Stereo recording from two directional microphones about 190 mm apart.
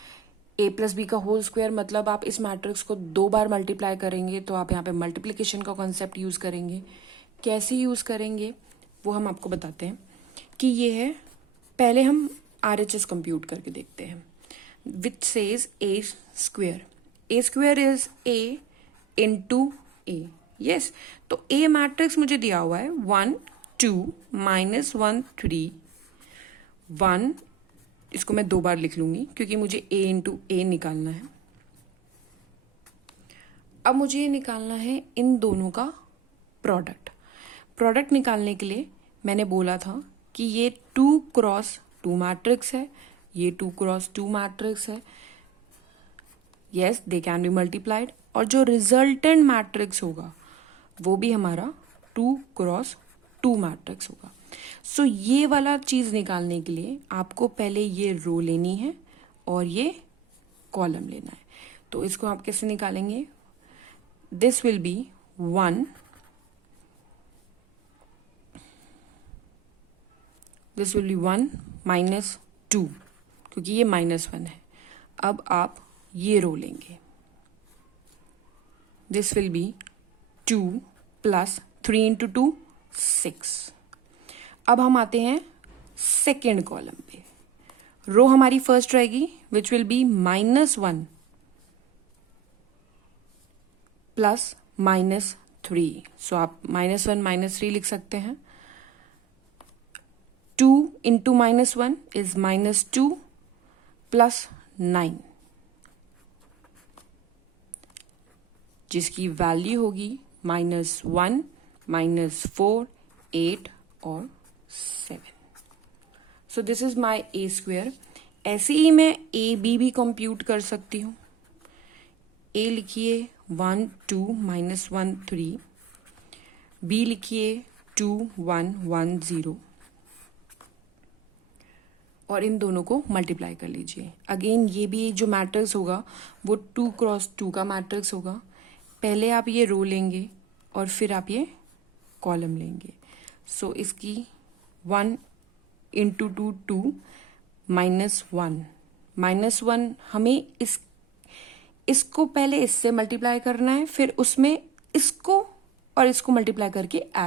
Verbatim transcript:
ए plus B का whole square मतलब आप इस मैट्रिक्स को दो बार मल्टीप्लाई करेंगे तो आप यहाँ पे मल्टीप्लिकेशन का कॉन्सेप्ट यूज करेंगे। कैसे यूज करेंगे वो हम आपको बताते हैं कि ये है, पहले हम आर एच एस कंप्यूट करके देखते हैं, which says A square. A square is a into A, yes. तो ए मैट्रिक्स मुझे दिया हुआ है one two minus one three one, इसको मैं दो बार लिख लूंगी क्योंकि मुझे a इंटू ए निकालना है। अब मुझे ये निकालना है इन दोनों का प्रोडक्ट। प्रोडक्ट निकालने के लिए मैंने बोला था कि ये टू क्रॉस टू मैट्रिक्स है, ये टू क्रॉस टू मैट्रिक्स है, yes they can be multiplied, और जो रिजल्टेंट मैट्रिक्स होगा वो भी हमारा टू क्रॉस टू मैट्रिक्स होगा। सो so, ये वाला चीज निकालने के लिए आपको पहले ये रो लेनी है और ये कॉलम लेना है। तो इसको आप कैसे निकालेंगे? This will be one, this will be one minus two क्योंकि ये माइनस वन है। अब आप ये रो लेंगे, this will be two plus three into two six. अब हम आते हैं सेकेंड कॉलम पे। रो हमारी फर्स्ट रहेगी which will be minus one plus minus three, सो आप माइनस वन माइनस थ्री लिख सकते हैं। Two into minus one is minus two plus nine, जिसकी वैल्यू होगी minus one minus four eight और seven. So this is my A square. ऐसे ही मैं A B भी कंप्यूट कर सकती हूँ। ए लिखिए one two minus one three, B लिखिए टू वन वन जीरो, और इन दोनों को मल्टीप्लाई कर लीजिए। अगेन ये भी जो मैट्रिक्स होगा वो टू क्रॉस टू का मैट्रिक्स होगा। पहले आप ये रो लेंगे और फिर आप ये कॉलम लेंगे। सो so, इसकी one into two to minus one, minus one हमें इस इसको पहले इससे मल्टीप्लाई करना है, फिर उसमें इसको और इसको मल्टीप्लाई करके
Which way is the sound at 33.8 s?
45° right (ahead or behind).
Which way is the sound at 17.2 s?
50° right (ahead or behind).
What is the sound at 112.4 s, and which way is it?
Speech, 40° right (ahead or behind).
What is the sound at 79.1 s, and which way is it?
Speech, 45° right (ahead or behind).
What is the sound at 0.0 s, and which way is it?
Speech, 15° right (ahead or behind).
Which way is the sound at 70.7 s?
40° right (ahead or behind).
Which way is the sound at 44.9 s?
35° right (ahead or behind).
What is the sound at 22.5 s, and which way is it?
Speech, 50° right (ahead or behind).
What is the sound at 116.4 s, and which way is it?
Speech, 30° right (ahead or behind).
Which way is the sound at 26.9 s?
45° right (ahead or behind).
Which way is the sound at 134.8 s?
35° right (ahead or behind).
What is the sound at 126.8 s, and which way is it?
Speech, 35° right (ahead or behind).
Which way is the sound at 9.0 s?
40° right (ahead or behind).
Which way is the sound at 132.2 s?
45° right (ahead or behind).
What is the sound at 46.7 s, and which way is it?
A woman's voice, 40° right (ahead or behind).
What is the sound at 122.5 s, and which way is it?
Speech, 40° right (ahead or behind).